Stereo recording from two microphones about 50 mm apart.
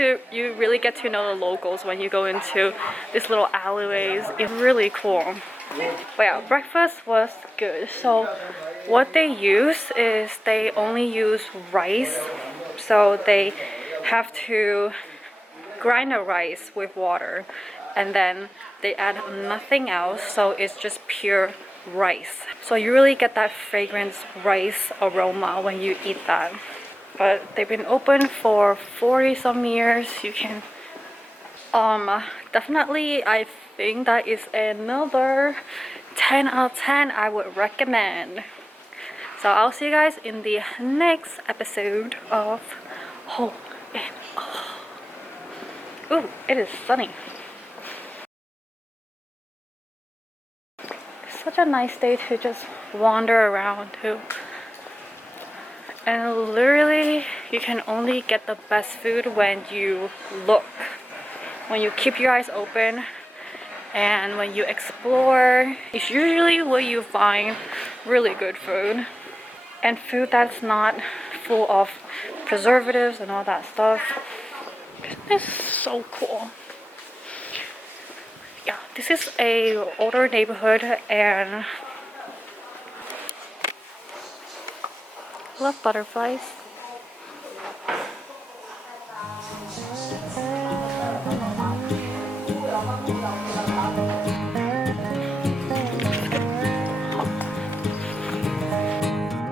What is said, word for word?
You really get to know the locals when you go into these little alleyways. It's really cool. But yeah, breakfast was good. So what they use is they only use rice. So they have to grind the rice with water and then they add nothing else. So it's just pure rice. So you really get that fragrant rice aroma when you eat that. But they've been open for forty some years. You can um definitely, I think that is another ten out of ten I would recommend. So I'll see you guys in the next episode of Hole in Oh. Ooh, it is sunny. It's such a nice day to just wander around too. And literally, you can only get the best food when you look. When you keep your eyes open and when you explore, it's usually where you find really good food. And food that's not full of preservatives and all that stuff. It's so cool. Yeah, this is a older neighborhood and I love butterflies.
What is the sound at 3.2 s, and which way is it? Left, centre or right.
Speech, left.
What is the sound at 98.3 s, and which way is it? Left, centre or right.
Music, centre.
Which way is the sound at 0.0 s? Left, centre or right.
Centre.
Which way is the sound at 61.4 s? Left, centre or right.
Left.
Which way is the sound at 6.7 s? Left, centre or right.
Left.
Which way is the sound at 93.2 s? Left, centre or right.
Right.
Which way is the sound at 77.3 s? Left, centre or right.
Left.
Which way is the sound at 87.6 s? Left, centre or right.
Centre.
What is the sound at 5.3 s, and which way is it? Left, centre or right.
Speech, right.